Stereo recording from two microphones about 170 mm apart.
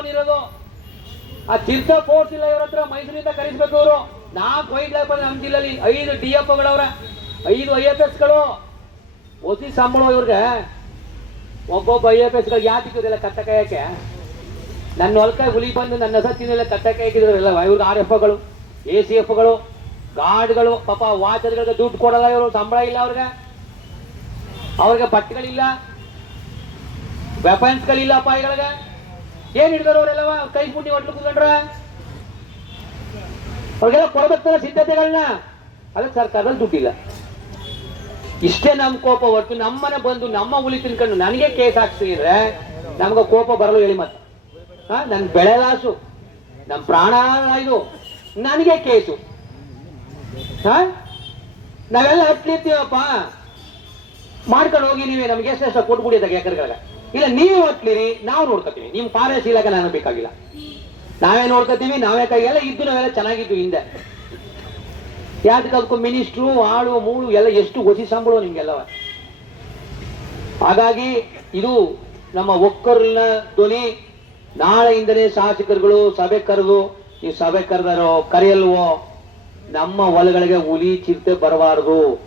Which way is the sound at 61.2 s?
45° left (ahead or behind).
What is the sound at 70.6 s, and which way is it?
A woman's voice, 45° left (ahead or behind).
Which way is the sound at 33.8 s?
45° left (ahead or behind).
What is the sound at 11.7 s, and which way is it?
A man's voice, 55° left (ahead or behind).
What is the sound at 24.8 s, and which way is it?
Speech, 50° left (ahead or behind).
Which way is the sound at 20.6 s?
50° left (ahead or behind).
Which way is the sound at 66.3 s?
45° left (ahead or behind).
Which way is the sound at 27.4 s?
50° left (ahead or behind).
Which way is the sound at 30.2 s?
50° left (ahead or behind).